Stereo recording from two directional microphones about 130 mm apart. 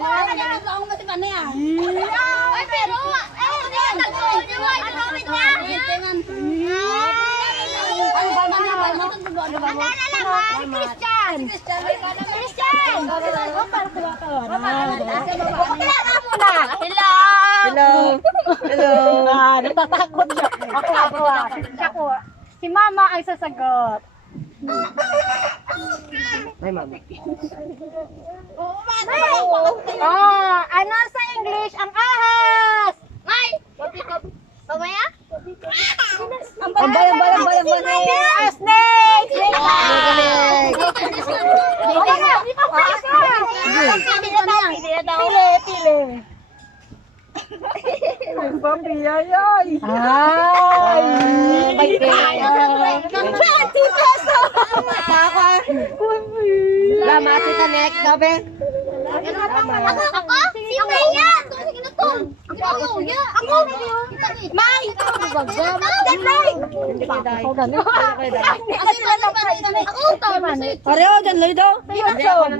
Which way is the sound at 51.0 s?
80° right.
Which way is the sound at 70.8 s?
70° right (ahead or behind).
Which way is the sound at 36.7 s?
60° right (ahead or behind).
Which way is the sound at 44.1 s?
10° right (ahead or behind).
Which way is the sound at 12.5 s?
60° left (ahead or behind).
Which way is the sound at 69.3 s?
40° right (ahead or behind).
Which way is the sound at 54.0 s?
30° left (ahead or behind).